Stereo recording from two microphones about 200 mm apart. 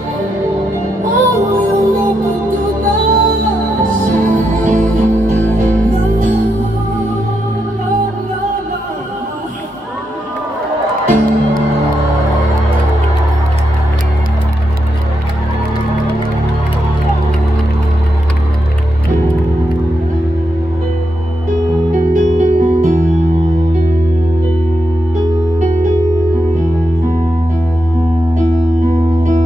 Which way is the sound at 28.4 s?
40° right (ahead or behind).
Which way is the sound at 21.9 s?
40° right (ahead or behind).